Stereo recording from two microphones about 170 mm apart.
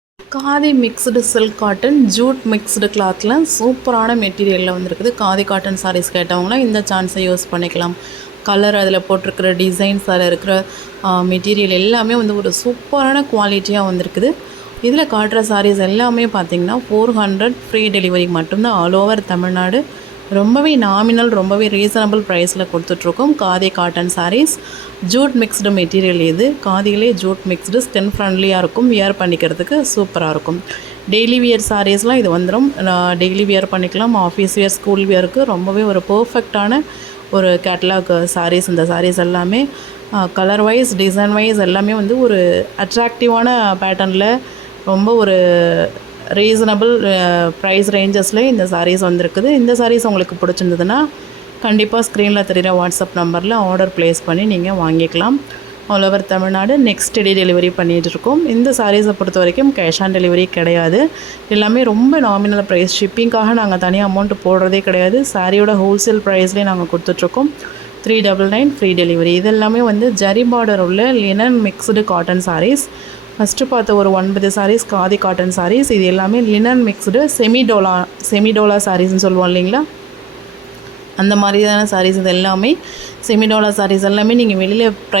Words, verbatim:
Khadi mixed silk cotton Jude mixed கிளாத்தில் சூப்பரான மெட்டீரியலில் வந்துருக்குது. காதி காட்டன் சாரீஸ் கேட்டவங்களாம் இந்த சான்ஸை யூஸ் பண்ணிக்கலாம். கலர், அதில் போட்டிருக்கிற டிசைன்ஸ், அதில் இருக்கிற மெட்டீரியல் எல்லாமே வந்து ஒரு சூப்பரான குவாலிட்டியாக வந்திருக்குது. இதில் காட்டுற சாரீஸ் எல்லாமே பார்த்திங்கன்னா ஃபோர் ஹண்ட்ரட் ஃப்ரீ டெலிவரி மட்டும்தான் ஆல் ஓவர் தமிழ்நாடு. ரொம்பவே நாமினல், ரொம்பவே ரீசனபிள் ப்ரைஸில் கொடுத்துட்ருக்கோம். Khadi cotton saris Jude mixed material. இது காதியிலே ஜூட் மிக்ஸ்டு, ஸ்கின் ஃப்ரெண்ட்லியாக இருக்கும், வியர் பண்ணிக்கிறதுக்கு சூப்பராக இருக்கும். டெய்லி வியர் சாரீஸ்லாம் இது வந்துடும். டெய்லி வியர் பண்ணிக்கலாம், ஆஃபீஸ் வியர், ஸ்கூல் வியருக்கு ரொம்பவே ஒரு பர்ஃபெக்டான ஒரு கேட்டலாக் சாரீஸ். இந்த சாரீஸ் எல்லாமே கலர் வைஸ், டிசைன் வைஸ் எல்லாமே வந்து ஒரு அட்ராக்டிவான பேட்டர்னில் ரொம்ப ஒரு ரீசனபிள் ப்ரைஸ் ரேஞ்சஸில் இந்த சாரீஸ் வந்திருக்குது. இந்த சாரீஸ் உங்களுக்கு பிடிச்சிருந்ததுன்னா கண்டிப்பாக ஸ்க்ரீனில் தெரிகிற வாட்ஸ்அப் நம்பரில் ஆர்டர் ப்ளேஸ் பண்ணி நீங்கள் வாங்கிக்கலாம். All over Tamil Nadu next day delivery பண்ணிகிட்ருக்கோம். இந்த சாரீஸை பொறுத்த வரைக்கும் கேஷ் ஆன் டெலிவரி கிடையாது. எல்லாமே ரொம்ப நாமினல் ப்ரைஸ். ஷிப்பிங்காக நாங்கள் தனியாக அமௌண்ட் போடுறதே கிடையாது. சாரியோட ஹோல்சேல் ப்ரைஸ்லேயே நாங்கள் கொடுத்துட்ருக்கோம். Three double nine free delivery. இதெல்லாமே வந்து ஜரி பார்டர் உள்ள linen mixed cotton saris. First பார்த்த ஒரு ஒன்பது சாரீஸ் காதி காட்டன் சாரீஸ். இது எல்லாமே லினன் மிக்ஸ்டு செமிடோலா செமிடோலா சாரீஸ்ன்னு சொல்லுவோம் இல்லைங்களா, அந்த மாதிரியான சாரீஸ். இது எல்லாமே செமிடோலா சாரீஸ் எல்லாமே நீங்கள் வெளியில்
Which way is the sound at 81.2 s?
40° right (ahead or behind).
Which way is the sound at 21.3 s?
30° right (ahead or behind).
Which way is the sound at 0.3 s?
30° right (ahead or behind).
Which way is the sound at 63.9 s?
35° right (ahead or behind).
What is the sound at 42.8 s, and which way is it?
Speech, 40° right (ahead or behind).